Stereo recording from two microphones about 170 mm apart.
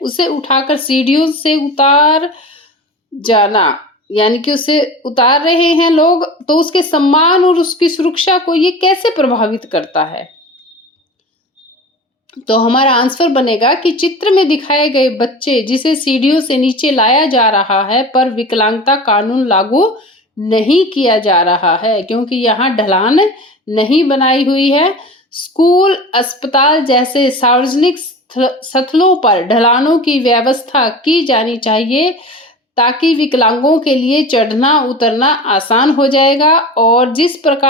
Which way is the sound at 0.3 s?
30° left (ahead or behind).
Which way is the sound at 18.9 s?
30° left (ahead or behind).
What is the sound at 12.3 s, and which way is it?
A woman's voice, 30° left (ahead or behind).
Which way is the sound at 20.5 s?
30° left (ahead or behind).